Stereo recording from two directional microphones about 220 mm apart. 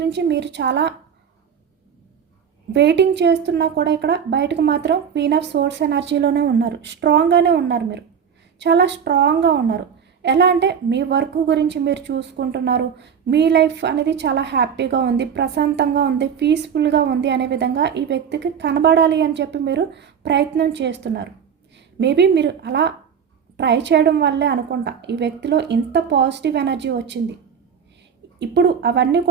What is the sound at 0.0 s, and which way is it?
Speech, 50° right (ahead or behind).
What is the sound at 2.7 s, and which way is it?
Speech, 50° right (ahead or behind).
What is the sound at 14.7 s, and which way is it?
A woman's voice, 50° right (ahead or behind).